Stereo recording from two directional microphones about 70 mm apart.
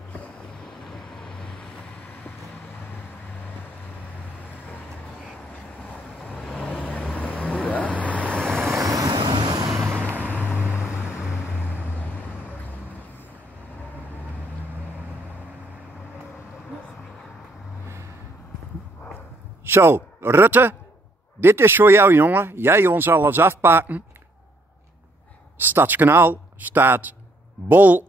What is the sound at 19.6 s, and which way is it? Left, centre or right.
A man's voice, right.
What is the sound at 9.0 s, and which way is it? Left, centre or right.
Vehicle, right.